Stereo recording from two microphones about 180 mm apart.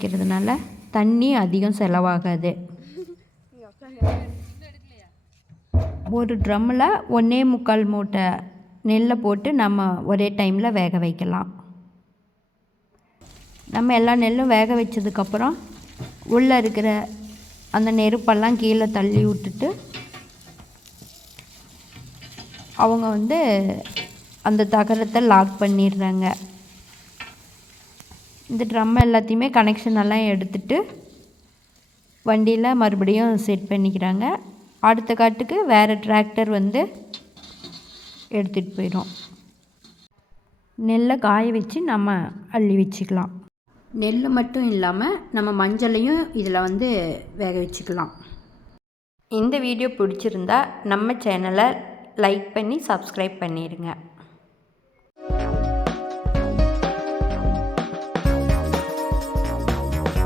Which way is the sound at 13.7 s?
5° right (ahead or behind).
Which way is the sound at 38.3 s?
5° right (ahead or behind).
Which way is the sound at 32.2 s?
5° right (ahead or behind).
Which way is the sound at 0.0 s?
5° right (ahead or behind).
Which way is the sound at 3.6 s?
10° right (ahead or behind).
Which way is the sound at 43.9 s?
20° left (ahead or behind).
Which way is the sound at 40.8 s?
5° left (ahead or behind).